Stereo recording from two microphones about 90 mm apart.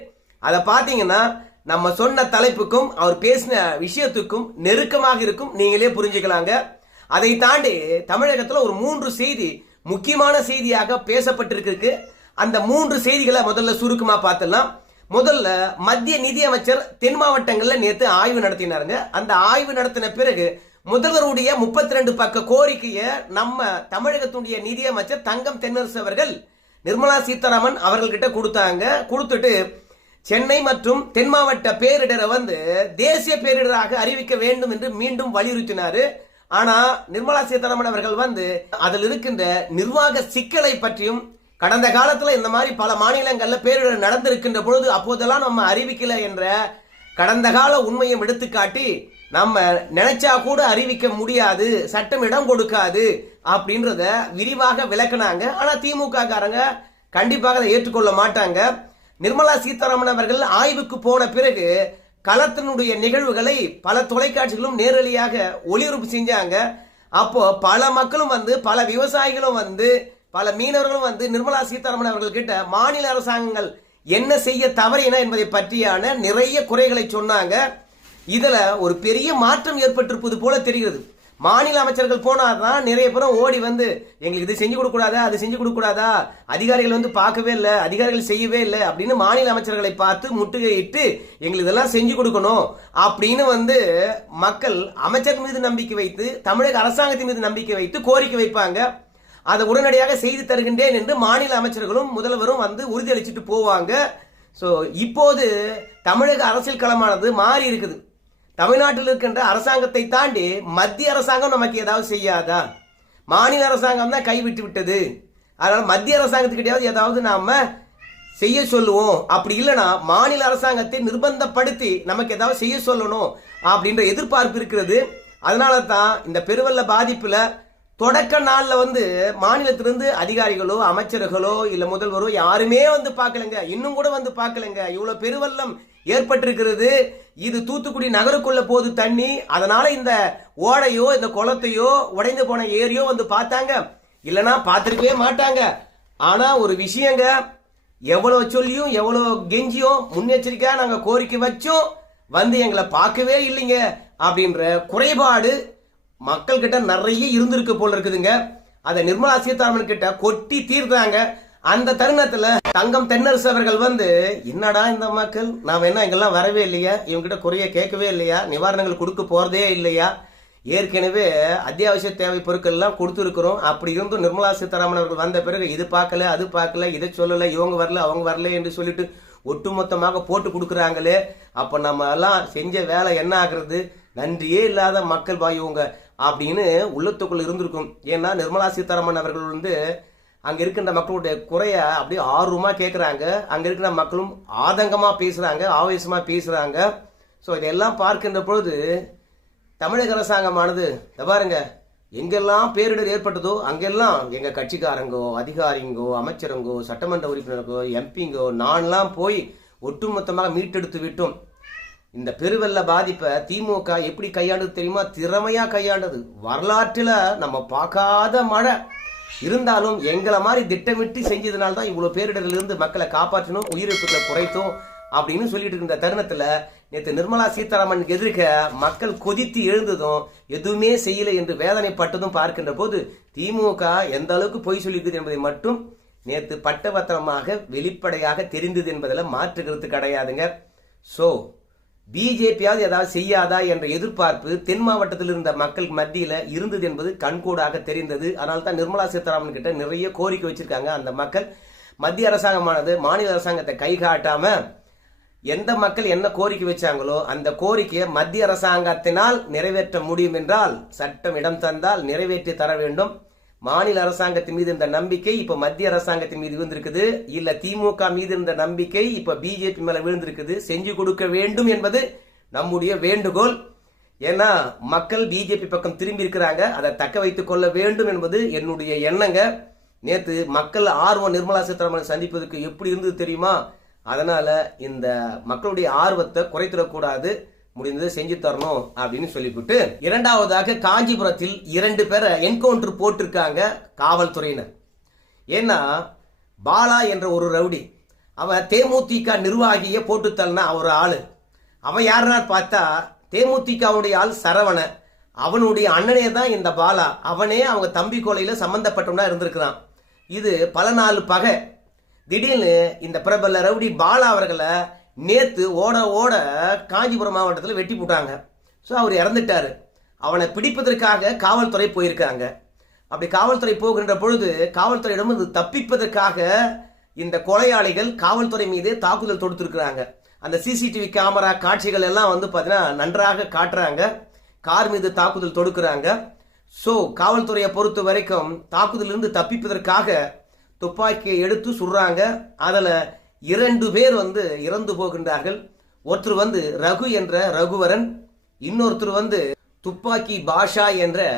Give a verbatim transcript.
அதை பார்த்தீங்கன்னா நம்ம சொன்ன தலைப்புக்கும் அவர் பேசின விஷயத்துக்கும் நெருக்கமாக இருக்கும், நீங்களே புரிஞ்சுக்கலாங்க. அதை தாண்டி தமிழகத்தில் ஒரு மூன்று செய்தி முக்கியமான செய்தியாக பேசப்பட்டிருக்கு. அந்த மூன்று செய்திகளை முதல்ல சுருக்கமா பார்த்துடலாம். முதல்ல மத்திய நிதியமைச்சர் தென் மாவட்டங்கள்ல நேற்று ஆய்வு நடத்தினாருங்க. அந்த ஆய்வு நடத்தின பிறகு முதல்வருடைய முப்பத்தி ரெண்டு பக்க கோரிக்கையை நம்ம தமிழகத்துடைய நிதியமைச்சர் தங்கம் தென்னரசு அவர்கள் நிர்மலா சீதாராமன் அவர்கள்கிட்ட கொடுத்தாங்க. கொடுத்துட்டு சென்னை மற்றும் தென் மாவட்ட பேரிடரை வந்து தேசிய பேரிடராக அறிவிக்க வேண்டும் என்று மீண்டும் வலியுறுத்தினாரு. ஆனா நிர்மலா சீதாராமன் அவர்கள் வந்து அதில் இருக்கின்ற நிர்வாக சிக்கலை பற்றியும், கடந்த காலத்துல இந்த மாதிரி பல மாநிலங்கள்ல பேரிடர் நடந்திருக்கின்ற பொழுது அப்போதெல்லாம் நம்ம அறிவிக்கல என்ற கடந்த கால உண்மையும் எடுத்துக்காட்டி, நம்ம நினைச்சா கூட அறிவிக்க முடியாது, சட்டம் இடம் கொடுக்காது அப்படின்றத விரிவாக விளக்குனாங்க. ஆனா திமுக காரங்க கண்டிப்பாக அதை ஏற்றுக்கொள்ள மாட்டாங்க. நிர்மலா சீதாராமன் அவர்கள் ஆய்வுக்கு போன பிறகு களத்தினுடைய நிகழ்வுகளை பல தொலைக்காட்சிகளும் நேரடியாக ஒளிபரப்பு செஞ்சாங்க. அப்போ பல மக்களும் வந்து, பல விவசாயிகளும் வந்து, பல மீனவர்களும் வந்து நிர்மலா சீதாராமன் அவர்கள் கிட்ட மாநில அரசாங்கங்கள் என்ன செய்ய தவறின என்பதை பற்றியான நிறைய குறைகளை சொன்னாங்க. இதுல ஒரு பெரிய மாற்றம் ஏற்பட்டிருப்பது போல தெரிகிறது. மாநில அமைச்சர்கள் போனாதான் நிறைய பேரும் ஓடி வந்து எங்களுக்கு இது செஞ்சு கொடுக்க கூடாதா, அது செஞ்சு கொடுக்க கூடாதா, அதிகாரிகள் வந்து பார்க்கவே இல்லை, அதிகாரிகள் செய்யவே இல்லை அப்படின்னு மாநில அமைச்சர்களை பார்த்து முட்டுகையிட்டு எங்களுக்கு இதெல்லாம் செஞ்சு கொடுக்கணும் அப்படின்னு வந்து மக்கள் அமைச்சர் மீது நம்பிக்கை வைத்து, தமிழக அரசாங்கத்தின் மீது நம்பிக்கை வைத்து கோரிக்கை வைப்பாங்க. அதை உடனடியாக செய்து தருகின்றேன் என்று மாநில அமைச்சர்களும் முதல்வரும் வந்து உறுதியளிச்சுட்டு போவாங்க. ஸோ இப்போது தமிழக அரசியல் களமானது மாறி இருக்குது. தமிழ்நாட்டில் இருக்கின்ற அரசாங்கத்தை தாண்டி மத்திய அரசாங்கம் நமக்கு ஏதாவது செய்யாதா, மாநில அரசாங்கம் தான் கைவிட்டு விட்டது, அதனால மத்திய அரசாங்கத்துக்கிட்டையாவது ஏதாவது நாம செய்ய சொல்லுவோம், அப்படி இல்லைன்னா மாநில அரசாங்கத்தை நிர்பந்தப்படுத்தி நமக்கு ஏதாவது செய்ய சொல்லணும் அப்படின்ற எதிர்பார்ப்பு இருக்கிறது. அதனால தான் இந்த பெருவெள்ள பாதிப்புல தொடக்க நாள்ல வந்து மாநிலத்திலிருந்து அதிகாரிகளோ அமைச்சர்களோ இல்ல முதல்வரோ யாருமே வந்து பார்க்கலங்க, இன்னும் கூட வந்து பார்க்கலங்க. இவ்வளவு பெருவெள்ளம் ஏற்பட்டிருக்கிறது, இது தூத்துக்குடி நகருக்குள்ள போது தண்ணி, அதனால இந்த ஓடையோ இந்த குளத்தையோ உடைந்து போன ஏரியோ வந்து பார்த்தாங்க, இல்லைன்னா பார்த்திருக்கவே மாட்டாங்க. ஆனா ஒரு விஷயங்க, எவ்வளவு சொல்லியும் எவ்வளவு கெஞ்சியும் முன்னெச்சரிக்கையா நாங்க கோரிக்கை வச்சோம், வந்து எங்களை பார்க்கவே இல்லைங்க அப்படின்ற குறைபாடு மக்கள் கிட்ட நிறைய இருந்திருக்கு போல இருக்குதுங்க. அதை நிர்மலா சீதாராமன் கிட்ட கொட்டி தீர்த்தாங்க. அந்த தருணத்துல தங்கம் தென்னரசு அவர்கள் வந்து, என்னடா இந்த மக்கள், நான் என்ன இங்கெல்லாம் வரவே இல்லையா, இவங்க கிட்ட குறைய கேட்கவே இல்லையா, நிவாரணங்கள் கொடுக்க போறதே இல்லையா, ஏற்கனவே அத்தியாவசிய தேவை பொருட்கள் எல்லாம் கொடுத்துருக்கிறோம், அப்படி இருந்தும் நிர்மலா சீதாராமன் அவர்கள் வந்த பிறகு இது பார்க்கல அது பார்க்கல, இதை சொல்லல, இவங்க வரல அவங்க வரல என்று சொல்லிட்டு ஒட்டுமொத்தமாக போட்டு கொடுக்குறாங்களே, அப்ப நம்ம எல்லாம் செஞ்ச வேலை என்ன ஆகுறது? நன்றியே இல்லாத மக்கள் பாயுங்க அப்படின்னு உள்ளத்துக்குள்ள இருந்திருக்கும். ஏன்னா நிர்மலா சீதாராமன் அவர்கள் வந்து அங்க இருக்கின்ற மக்களுடைய குறைய அப்படியே ஆர்வமா கேட்கிறாங்க. அங்க இருக்கிற மக்களும் ஆதங்கமா பேசுறாங்க, ஆவேசமா பேசுறாங்க. ஸோ இதெல்லாம் பார்க்கின்ற பொழுது தமிழக அரசாங்கமானது பாருங்க, எங்கெல்லாம் பேரிடர் ஏற்பட்டதோ அங்கெல்லாம் எங்க கட்சிக்காரங்கோ, அதிகாரிங்கோ, அமைச்சருங்கோ, சட்டமன்ற உறுப்பினர்களோ, எம்பிங்கோ நான்லாம் போய் ஒட்டுமொத்தமாக மீட்டெடுத்து விட்டோம். இந்த பெருவெள்ள பாதிப்பை திமுக எப்படி கையாண்டது தெரியுமா? திறமையா கையாண்டது. வரலாற்றுல நம்ம பார்க்காத மழை இருந்தாலும் எங்களை மாதிரி திட்டமிட்டு செஞ்சதுனால தான் இவ்வளவு பேரிடரில் இருந்து மக்களை காப்பாற்றணும், உயிரிழப்புகளை குறைத்தோம் அப்படின்னு சொல்லிட்டு இருந்த தருணத்துல நேற்று நிர்மலா சீதாராமன் எதிர்க்க மக்கள் கொதித்து எழுந்ததும் எதுவுமே செய்யலை என்று வேதனைப்பட்டதும் பார்க்கின்ற போது திமுக எந்த அளவுக்கு பொய் சொல்லியிருக்குது என்பதை மட்டும் நேற்று பட்டபத்திரமாக வெளிப்படையாக தெரிந்தது என்பதில் மாற்று கருத்து கிடையாதுங்க. சோ பிஜேபியாவது ஏதாவது செய்யாதா என்ற எதிர்பார்ப்பு தென் மாவட்டத்தில் இருந்த மக்கள் மத்தியில இருந்தது என்பது கண்கூடாக தெரிந்தது. அதனால தான் நிர்மலா சீதாராமன் கிட்ட நிறைய கோரிக்கை வச்சிருக்காங்க. அந்த மக்கள் மத்திய அரசாங்கமானது மாநில அரசாங்கத்தை கை காட்டாம எந்த மக்கள் என்ன கோரிக்கை வச்சாங்களோ அந்த கோரிக்கையை மத்திய அரசாங்கத்தினால் நிறைவேற்ற முடியும் என்றால் சட்டம் இடம் தந்தால் நிறைவேற்றி தர வேண்டும். மாநில அரசாங்கத்தின் மீது இருந்த நம்பிக்கை இப்ப மத்திய அரசாங்கத்தின் மீது விழுந்திருக்குது, இல்ல திமுக மீது இருந்த நம்பிக்கை இப்ப பிஜேபி மேல விழுந்திருக்குது. செஞ்சு கொடுக்க வேண்டும் என்பது நம்முடைய வேண்டுகோள். ஏன்னா மக்கள் பிஜேபி பக்கம் திரும்பி இருக்கிறாங்க, அதை தக்க வைத்துக் கொள்ள வேண்டும் என்பது என்னுடைய எண்ணங்க. நேற்று மக்கள் ஆர்வம் நிர்மலா சீதாராமனை சந்திப்பதற்கு எப்படி இருந்தது தெரியுமா? அதனால இந்த மக்களுடைய ஆர்வத்தை குறைத்திடக்கூடாது, முடிந்ததை செஞ்சு தரணும் அப்படின்னு சொல்லிவிட்டு இரண்டாவதாக காஞ்சிபுரத்தில் இரண்டு பேரை என்கவுண்டர் போட்டிருக்காங்க காவல்துறையினர். ஏன்னா பாலா என்ற ஒரு ரவுடி, அவன் தேமுதிக நிர்வாகியை போட்டு தள்ளின ஒரு ஆளு. அவன் யாருன்னா பார்த்தா தேமுதிகவுடைய ஆள் சரவண, அவனுடைய அண்ணனே தான் இந்த பாலா. அவனே அவங்க தம்பி கொலையில சம்பந்தப்பட்டவனா இருந்திருக்கிறான். இது பல நாள் பகை. திடீர்னு இந்த பிரபல ரவுடி பாலா அவர்களை நேத்து ஓட ஓட காஞ்சிபுரம் மாவட்டத்தில் வெட்டி போட்டாங்க. ஸோ அவர் இறந்துட்டாரு. அவனை பிடிப்பதற்காக காவல்துறை போயிருக்காங்க. அப்படி காவல்துறை போகின்ற பொழுது காவல்துறையிடம் தப்பிப்பதற்காக இந்த கொலையாளிகள் காவல்துறை மீது தாக்குதல் தொடுத்திருக்கிறாங்க. அந்த சிசிடிவி கேமரா காட்சிகள் எல்லாம் வந்து பார்த்தீங்கன்னா நன்றாக காட்டுறாங்க. கார் மீது தாக்குதல் தொடுக்கிறாங்க. ஸோ காவல்துறையை பொறுத்த வரைக்கும் தாக்குதலிருந்து தப்பிப்பதற்காக துப்பாக்கியை எடுத்து சுடுறாங்க. அதில் இரண்டு பேர் வந்து இறந்து போகின்றார்கள். ஒருத்தர் வந்து ரகு என்ற ரகுவரன், இன்னொருத்தர் வந்து துப்பாக்கி பாஷா என்ற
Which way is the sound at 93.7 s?
40° left (ahead or behind).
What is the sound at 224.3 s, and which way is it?
Speech, 40° left (ahead or behind).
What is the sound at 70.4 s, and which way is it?
A man's voice, 35° left (ahead or behind).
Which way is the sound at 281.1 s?
35° left (ahead or behind).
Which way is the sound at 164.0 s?
40° left (ahead or behind).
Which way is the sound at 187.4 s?
40° left (ahead or behind).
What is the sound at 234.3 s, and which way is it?
Speech, 35° left (ahead or behind).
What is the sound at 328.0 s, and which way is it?
Speech, 40° left (ahead or behind).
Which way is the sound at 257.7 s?
35° left (ahead or behind).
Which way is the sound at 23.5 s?
35° left (ahead or behind).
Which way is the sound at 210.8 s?
35° left (ahead or behind).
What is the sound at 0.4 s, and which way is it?
Speech, 35° left (ahead or behind).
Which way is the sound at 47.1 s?
35° left (ahead or behind).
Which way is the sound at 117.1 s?
35° left (ahead or behind).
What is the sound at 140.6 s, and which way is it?
A man's voice, 30° left (ahead or behind).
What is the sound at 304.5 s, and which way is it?
Speech, 40° left (ahead or behind).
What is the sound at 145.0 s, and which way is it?
A man's voice, 75° left (ahead or behind).